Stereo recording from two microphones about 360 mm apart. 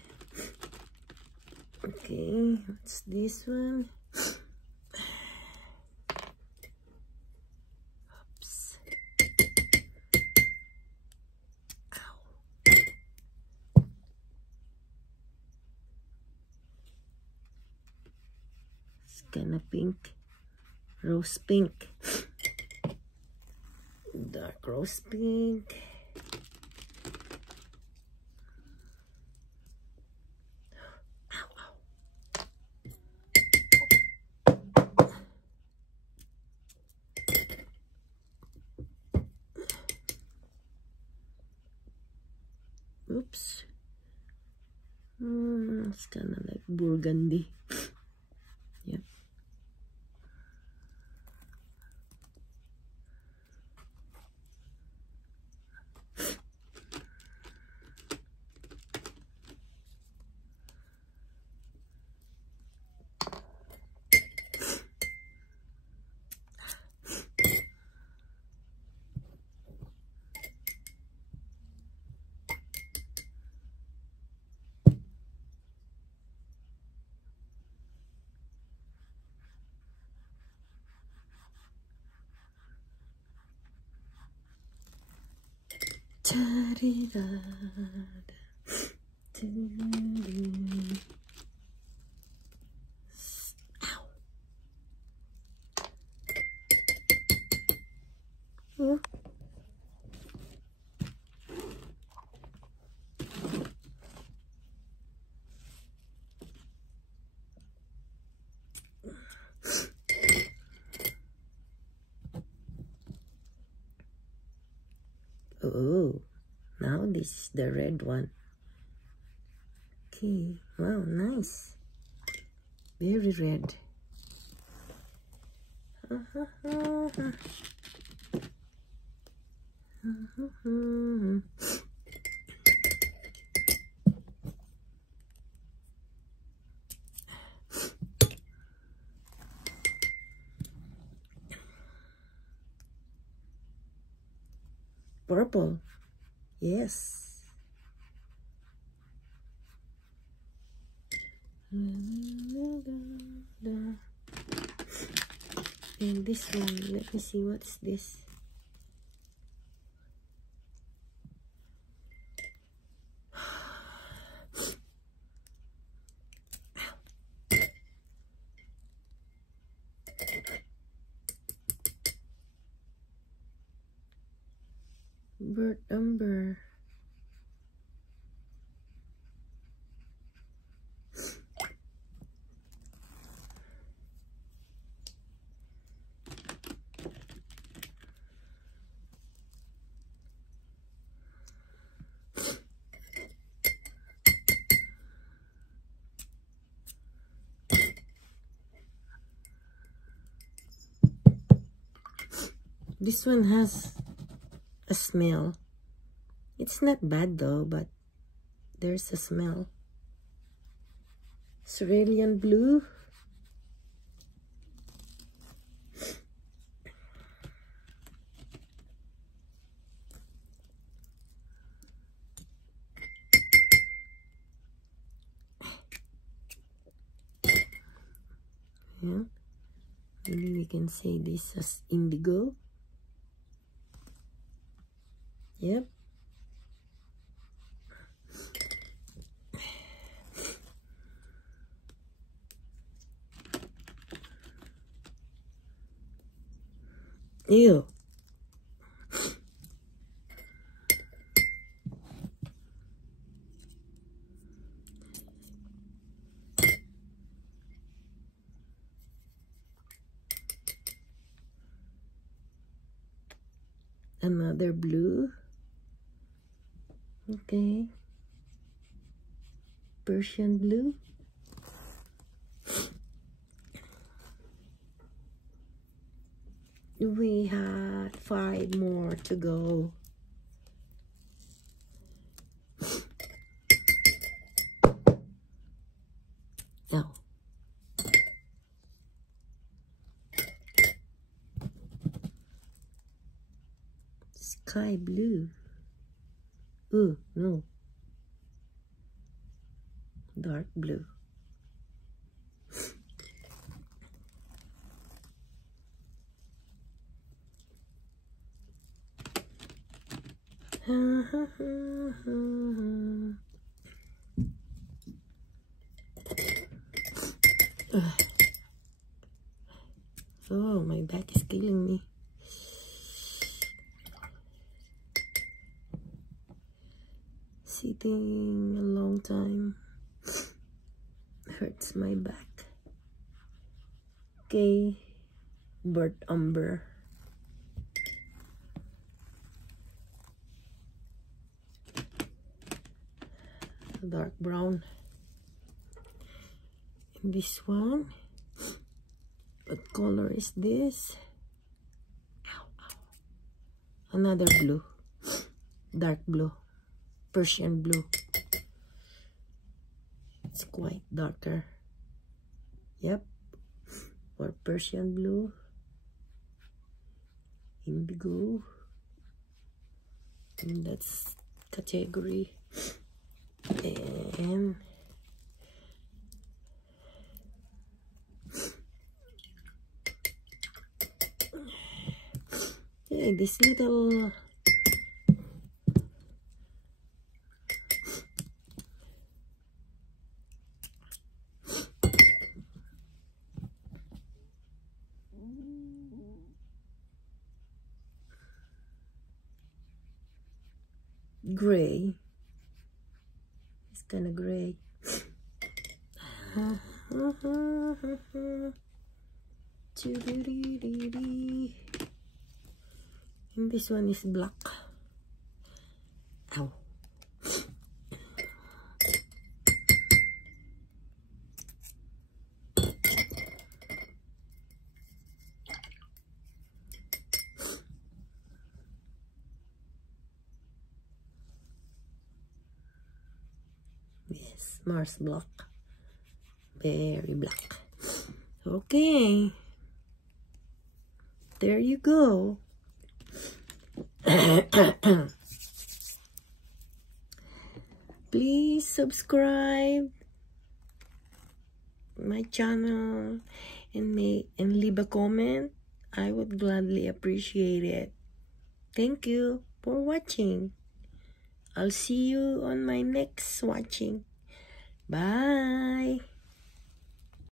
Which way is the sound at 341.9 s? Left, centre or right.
Centre.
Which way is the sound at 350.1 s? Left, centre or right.
Centre.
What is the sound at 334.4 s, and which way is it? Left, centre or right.
Speech, centre.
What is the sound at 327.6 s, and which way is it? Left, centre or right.
Speech, centre.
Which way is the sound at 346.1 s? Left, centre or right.
Centre.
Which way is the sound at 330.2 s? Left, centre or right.
Centre.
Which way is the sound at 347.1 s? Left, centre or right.
Centre.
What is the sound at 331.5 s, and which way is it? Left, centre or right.
Speech, centre.